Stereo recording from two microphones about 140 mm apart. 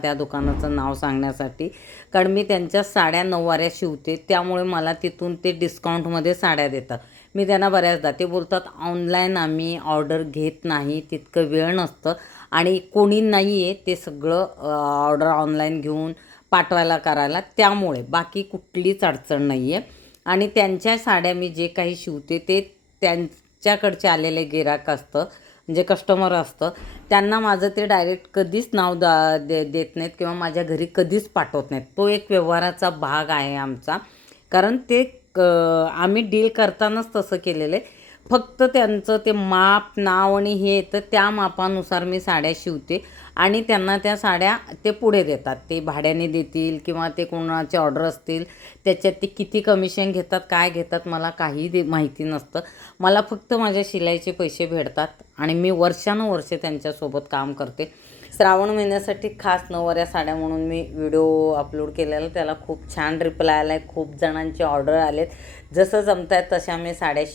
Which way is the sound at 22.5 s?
20° left (ahead or behind).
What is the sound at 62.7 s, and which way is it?
Speech, 20° left (ahead or behind).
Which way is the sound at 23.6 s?
25° left (ahead or behind).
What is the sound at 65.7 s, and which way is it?
A woman's voice, 15° left (ahead or behind).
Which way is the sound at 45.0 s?
25° left (ahead or behind).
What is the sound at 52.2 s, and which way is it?
A woman's voice, 20° left (ahead or behind).